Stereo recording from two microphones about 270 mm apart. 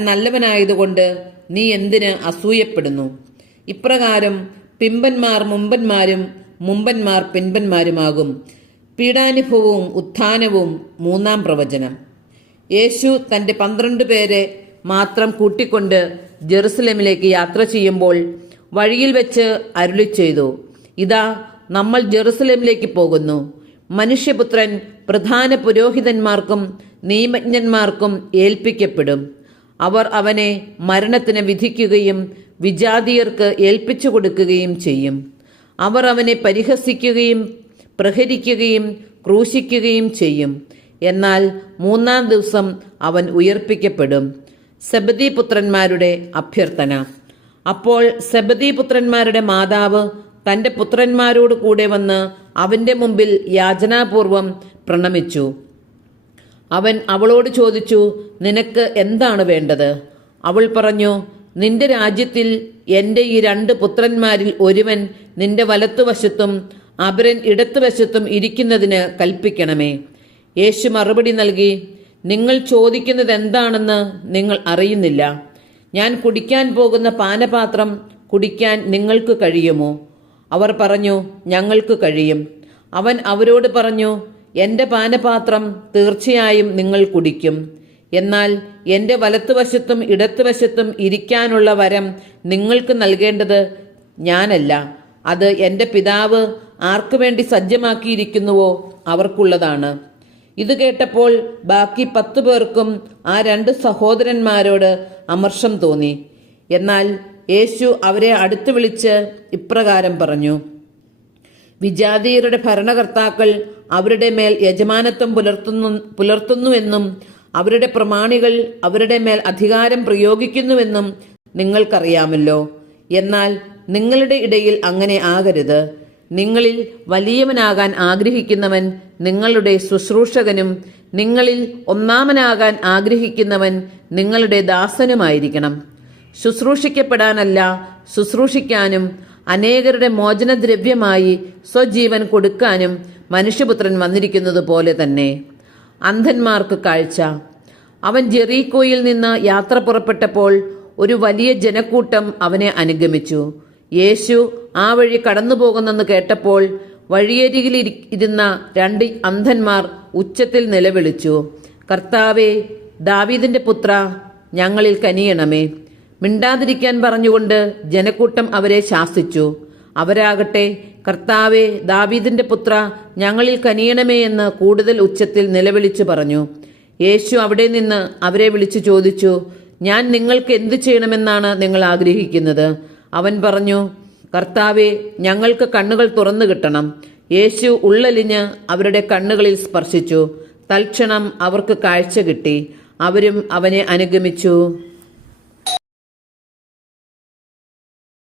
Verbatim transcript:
നല്ലവനായതുകൊണ്ട് നീ എന്തിന് അസൂയപ്പെടുന്നു? ഇപ്രകാരം പിമ്പന്മാർ മുമ്പന്മാരും മുമ്പന്മാർ പിൻപന്മാരുമാകും. പീഡാനുഭവവും ഉത്ഥാനവും മൂന്നാം പ്രവചനം. യേശു തൻ്റെ പന്ത്രണ്ട് പേരെ മാത്രം കൂട്ടിക്കൊണ്ട് ജെറുസലേമിലേക്ക് യാത്ര ചെയ്യുമ്പോൾ വഴിയിൽ വെച്ച് അരുളി ചെയ്തു, ഇതാ നമ്മൾ ജെറുസലേമിലേക്ക് പോകുന്നു. മനുഷ്യപുത്രൻ പ്രധാന പുരോഹിതന്മാർക്കും നിയമജ്ഞന്മാർക്കും ഏൽപ്പിക്കപ്പെടും. അവർ അവനെ മരണത്തിന് വിധിക്കുകയും വിജാതീയർക്ക് ഏൽപ്പിച്ചു കൊടുക്കുകയും ചെയ്യും. അവർ അവനെ പരിഹസിക്കുകയും പ്രഹരിക്കുകയും ക്രൂശിക്കുകയും ചെയ്യും. എന്നാൽ മൂന്നാം ദിവസം അവൻ ഉയർപ്പിക്കപ്പെടും. സെബദീ പുത്രന്മാരുടെ അഭ്യർത്ഥന. അപ്പോൾ സെബദീ പുത്രന്മാരുടെ മാതാവ് തൻ്റെ പുത്രന്മാരോട് കൂടെ വന്ന് അവൻ്റെ മുമ്പിൽ യാചനാപൂർവം പ്രണമിച്ചു. അവൻ അവളോട് ചോദിച്ചു, നിനക്ക് എന്താണ് വേണ്ടത്? അവൾ പറഞ്ഞു, നിന്റെ രാജ്യത്തിൽ എൻ്റെ ഈ രണ്ട് പുത്രന്മാരിൽ ഒരുവൻ നിന്റെ വലത്തുവശത്തും അപരൻ ഇടത്തുവശത്തും ഇരിക്കുന്നതിന് കൽപ്പിക്കണമേ. യേശു മറുപടി നൽകി, നിങ്ങൾ ചോദിക്കുന്നത് എന്താണെന്ന് നിങ്ങൾ അറിയുന്നില്ല. ഞാൻ കുടിക്കാൻ പോകുന്ന പാനപാത്രം കുടിക്കാൻ നിങ്ങൾക്ക് കഴിയുമോ? അവർ പറഞ്ഞു, ഞങ്ങൾക്ക് കഴിയും. അവൻ അവരോട് പറഞ്ഞു, എൻ്റെ പാനപാത്രം തീർച്ചയായും നിങ്ങൾ കുടിക്കും. എന്നാൽ എൻ്റെ വലത്തുവശത്തും ഇടത്തുവശത്തും ഇരിക്കാനുള്ള വരം നിങ്ങൾക്ക് നൽകേണ്ടത് ഞാനല്ല, അത് എൻ്റെ പിതാവ് ആർക്കു വേണ്ടി സജ്ജമാക്കിയിരിക്കുന്നുവോ അവർക്കുള്ളതാണ്. ഇത് കേട്ടപ്പോൾ ബാക്കി പത്തു പേർക്കും ആ രണ്ട് സഹോദരന്മാരോട് അമർഷം തോന്നി. എന്നാൽ യേശു അവരെ അടുത്ത് വിളിച്ച് ഇപ്രകാരം പറഞ്ഞു, വിജാതീയരുടെ ഭരണകർത്താക്കൾ അവരുടെ മേൽ യജമാനത്വം പുലർത്തുന്നു പുലർത്തുന്നുവെന്നും അവരുടെ പ്രമാണികൾ അവരുടെ മേൽ അധികാരം പ്രയോഗിക്കുന്നുവെന്നും നിങ്ങൾക്കറിയാമല്ലോ. എന്നാൽ നിങ്ങളുടെ ഇടയിൽ അങ്ങനെ ആകരുത്. നിങ്ങളിൽ വലിയവനാകാൻ ആഗ്രഹിക്കുന്നവൻ നിങ്ങളുടെ ശുശ്രൂഷകനും നിങ്ങളിൽ ഒന്നാമനാകാൻ ആഗ്രഹിക്കുന്നവൻ നിങ്ങളുടെ ദാസനുമായിരിക്കണം. ശുശ്രൂഷിക്കപ്പെടാനല്ല, ശുശ്രൂഷിക്കാനും അനേകരുടെ മോചനദ്രവ്യമായി സ്വജീവൻ കൊടുക്കാനും മനുഷ്യപുത്രൻ വന്നിരിക്കുന്നത് പോലെ തന്നെ. അന്ധന്മാർക്ക് കാഴ്ച. അവൻ ജെറീക്കോയിൽ നിന്ന് യാത്ര പുറപ്പെട്ടപ്പോൾ ഒരു വലിയ ജനക്കൂട്ടം അവനെ അനുഗമിച്ചു. യേശു ആ വഴി കടന്നു പോകുന്നെന്ന് കേട്ടപ്പോൾ വഴിയരികിൽ ഇരുന്ന രണ്ട് അന്ധന്മാർ ഉച്ചത്തിൽ നിലവിളിച്ചു, കർത്താവേ, ദാവീദിന്റെ പുത്ര, ഞങ്ങളിൽ കനിയണമേ. മിണ്ടാതിരിക്കാൻ പറഞ്ഞുകൊണ്ട് ജനക്കൂട്ടം അവരെ ശാസിച്ചു. അവരാകട്ടെ, കർത്താവേ, ദാവീദിന്റെ പുത്ര, ഞങ്ങളിൽ കനിയണമേ എന്ന് കൂടുതൽ ഉച്ചത്തിൽ നിലവിളിച്ചു പറഞ്ഞു. യേശു അവിടെ നിന്ന് അവരെ വിളിച്ചു ചോദിച്ചു, ഞാൻ നിങ്ങൾക്ക് എന്തു ചെയ്യണമെന്നാണ് നിങ്ങൾ ആഗ്രഹിക്കുന്നത്? അവൻ പറഞ്ഞു, കർത്താവേ, ഞങ്ങൾക്ക് കണ്ണുകൾ തുറന്നു കിട്ടണം. യേശു ഉള്ളലിഞ്ഞ് അവരുടെ കണ്ണുകളിൽ സ്പർശിച്ചു. തൽക്ഷണം അവർക്ക് കാഴ്ച കിട്ടി. അവരും അവനെ അനുഗമിച്ചു.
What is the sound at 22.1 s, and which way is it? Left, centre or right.
A man's voice, centre.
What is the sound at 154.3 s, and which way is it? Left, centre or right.
A man's voice, centre.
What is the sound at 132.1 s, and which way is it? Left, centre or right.
Speech, centre.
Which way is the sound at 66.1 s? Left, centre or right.
Centre.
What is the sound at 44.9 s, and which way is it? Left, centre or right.
A man's voice, centre.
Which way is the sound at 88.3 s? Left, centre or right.
Right.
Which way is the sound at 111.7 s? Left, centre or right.
Right.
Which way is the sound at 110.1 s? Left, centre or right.
Right.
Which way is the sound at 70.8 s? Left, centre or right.
Right.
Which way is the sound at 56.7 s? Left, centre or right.
Centre.